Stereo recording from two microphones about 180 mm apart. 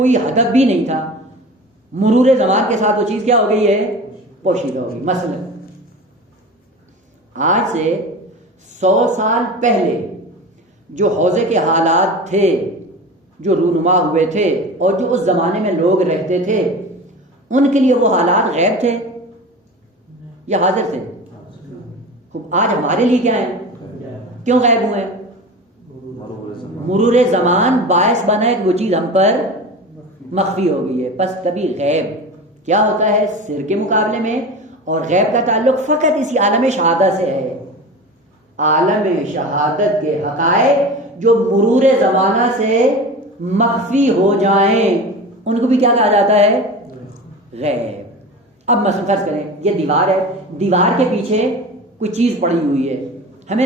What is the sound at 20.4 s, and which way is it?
Speech, 40° right (ahead or behind).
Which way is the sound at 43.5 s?
40° right (ahead or behind).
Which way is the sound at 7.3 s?
40° right (ahead or behind).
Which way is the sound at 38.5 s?
40° right (ahead or behind).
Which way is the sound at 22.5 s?
40° right (ahead or behind).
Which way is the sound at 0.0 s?
40° right (ahead or behind).